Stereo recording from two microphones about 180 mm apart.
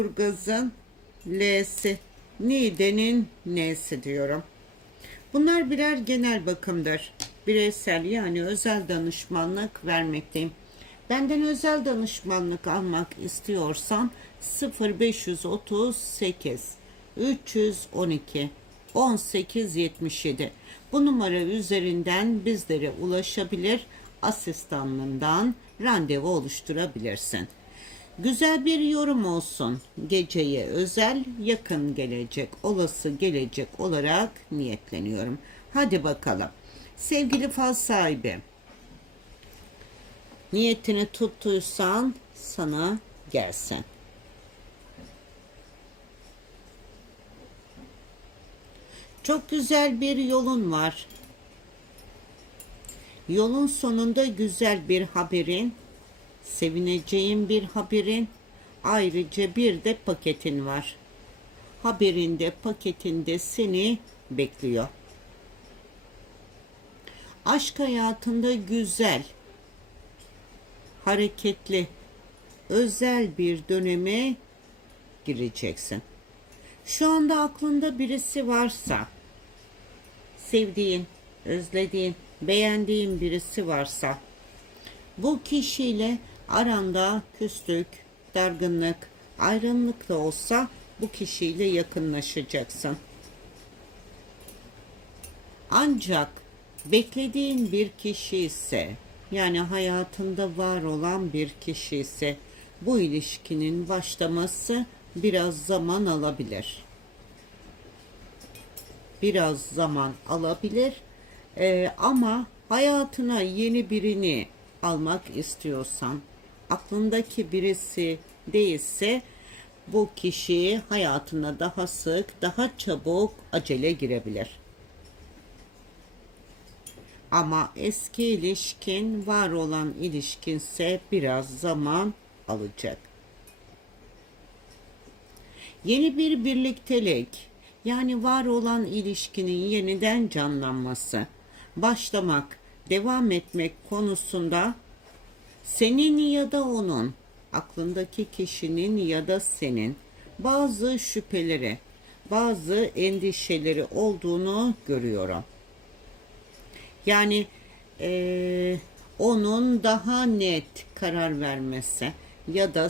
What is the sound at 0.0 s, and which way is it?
A woman's voice, 50° right (ahead or behind).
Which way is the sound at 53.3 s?
40° right (ahead or behind).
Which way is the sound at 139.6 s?
50° right (ahead or behind).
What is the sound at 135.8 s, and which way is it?
Speech, 40° right (ahead or behind).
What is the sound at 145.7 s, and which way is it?
Speech, 45° right (ahead or behind).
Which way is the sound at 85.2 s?
40° right (ahead or behind).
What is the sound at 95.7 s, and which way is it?
Speech, 40° right (ahead or behind).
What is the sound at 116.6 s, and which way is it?
Speech, 45° right (ahead or behind).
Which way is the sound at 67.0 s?
40° right (ahead or behind).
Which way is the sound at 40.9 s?
35° right (ahead or behind).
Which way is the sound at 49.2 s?
35° right (ahead or behind).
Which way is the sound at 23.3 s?
40° right (ahead or behind).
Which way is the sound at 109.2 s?
45° right (ahead or behind).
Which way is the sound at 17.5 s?
40° right (ahead or behind).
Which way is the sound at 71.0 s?
45° right (ahead or behind).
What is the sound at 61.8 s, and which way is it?
Speech, 40° right (ahead or behind).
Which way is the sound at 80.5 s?
50° right (ahead or behind).